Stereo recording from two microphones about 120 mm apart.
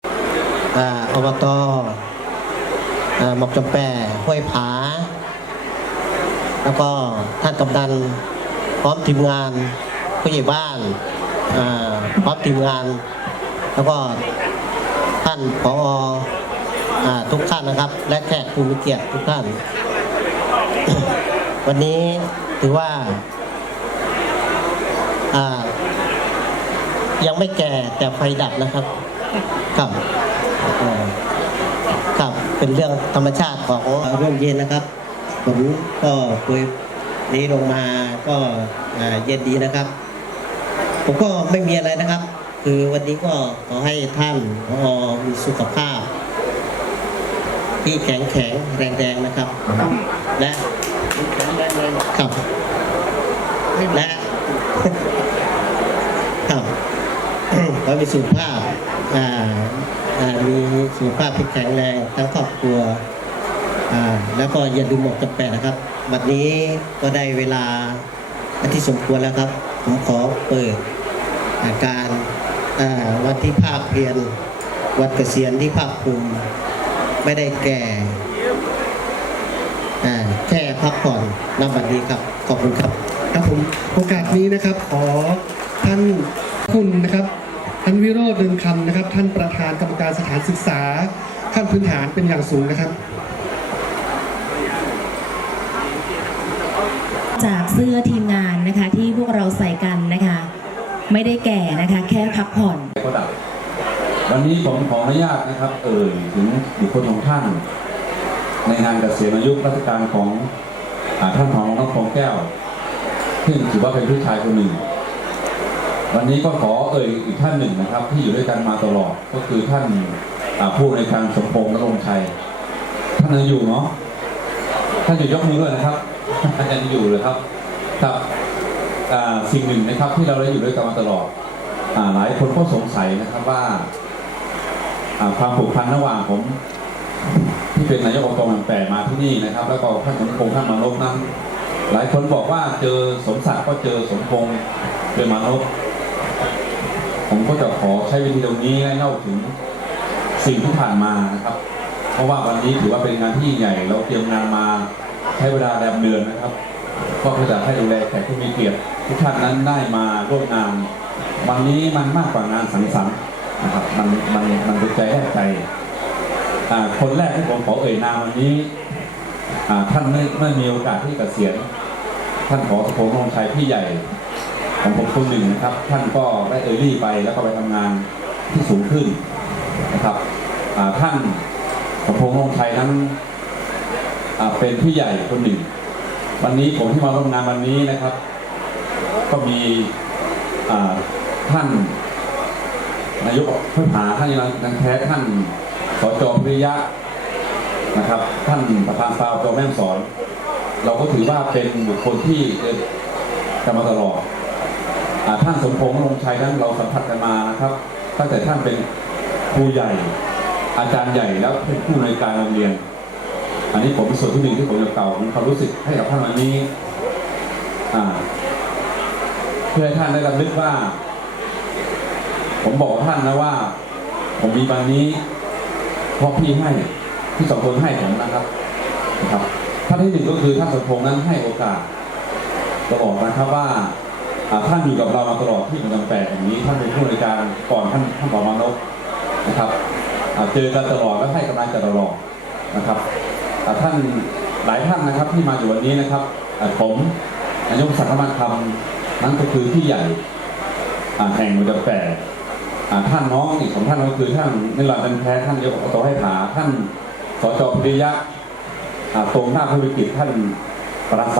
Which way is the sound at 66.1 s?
25° right (ahead or behind).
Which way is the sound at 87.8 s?
20° right (ahead or behind).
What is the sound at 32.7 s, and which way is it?
A man's voice, 20° right (ahead or behind).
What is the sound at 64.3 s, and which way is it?
Speech, 25° right (ahead or behind).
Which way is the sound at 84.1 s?
25° right (ahead or behind).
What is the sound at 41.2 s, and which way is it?
A man's voice, 25° right (ahead or behind).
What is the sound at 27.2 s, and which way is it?
A man's voice, 20° right (ahead or behind).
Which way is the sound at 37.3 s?
25° right (ahead or behind).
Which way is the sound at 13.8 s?
20° right (ahead or behind).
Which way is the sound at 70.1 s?
25° right (ahead or behind).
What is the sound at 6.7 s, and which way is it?
Speech, 20° right (ahead or behind).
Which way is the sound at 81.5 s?
25° right (ahead or behind).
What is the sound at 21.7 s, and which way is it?
Speech, 20° right (ahead or behind).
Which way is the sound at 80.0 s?
25° right (ahead or behind).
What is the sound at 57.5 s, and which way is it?
Speech, 25° right (ahead or behind).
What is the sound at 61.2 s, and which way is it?
Speech, 25° right (ahead or behind).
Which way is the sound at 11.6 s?
20° right (ahead or behind).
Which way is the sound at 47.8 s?
25° right (ahead or behind).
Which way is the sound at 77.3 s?
25° right (ahead or behind).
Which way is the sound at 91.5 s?
25° right (ahead or behind).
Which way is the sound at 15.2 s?
20° right (ahead or behind).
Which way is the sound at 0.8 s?
20° right (ahead or behind).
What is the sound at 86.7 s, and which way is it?
A man's voice, 90° right.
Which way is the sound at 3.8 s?
20° right (ahead or behind).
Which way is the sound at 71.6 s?
25° right (ahead or behind).